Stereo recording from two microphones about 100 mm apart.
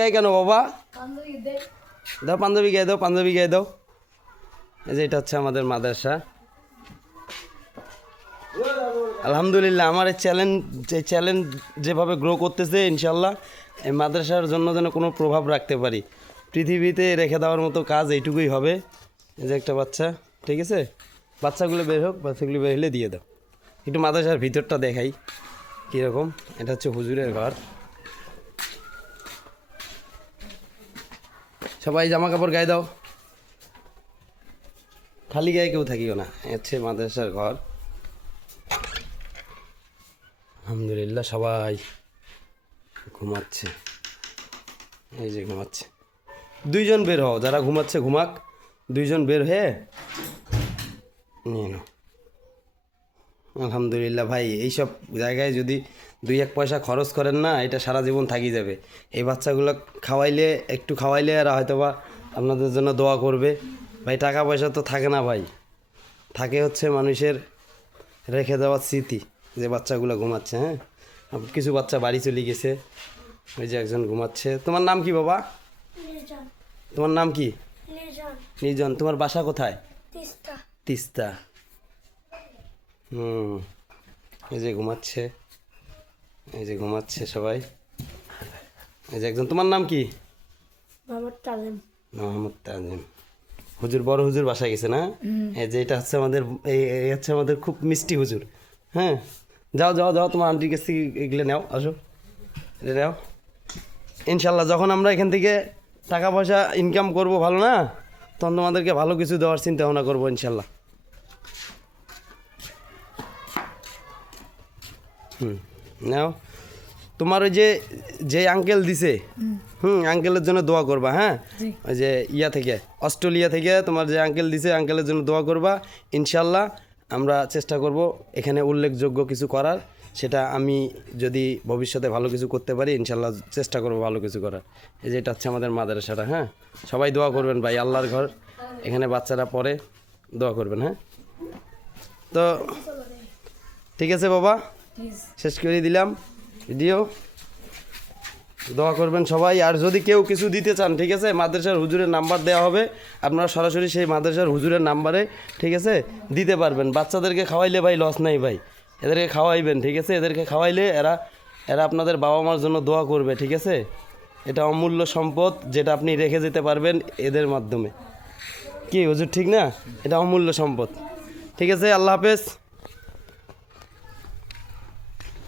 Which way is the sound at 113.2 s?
65° left (ahead or behind).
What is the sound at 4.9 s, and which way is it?
A man's voice, 5° right (ahead or behind).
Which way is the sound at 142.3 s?
Centre (ahead or behind).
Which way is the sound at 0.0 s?
10° right (ahead or behind).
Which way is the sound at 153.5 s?
Centre (ahead or behind).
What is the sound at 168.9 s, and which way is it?
Speech, 5° right (ahead or behind).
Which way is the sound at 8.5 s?
10° left (ahead or behind).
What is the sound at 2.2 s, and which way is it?
Speech, 15° right (ahead or behind).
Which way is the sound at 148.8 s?
20° right (ahead or behind).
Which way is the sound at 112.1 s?
40° left (ahead or behind).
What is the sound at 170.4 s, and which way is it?
Speech, 5° right (ahead or behind).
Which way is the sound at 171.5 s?
5° left (ahead or behind).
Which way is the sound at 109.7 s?
10° right (ahead or behind).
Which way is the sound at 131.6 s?
Centre (ahead or behind).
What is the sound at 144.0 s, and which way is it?
Speech, 5° left (ahead or behind).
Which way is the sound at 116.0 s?
5° right (ahead or behind).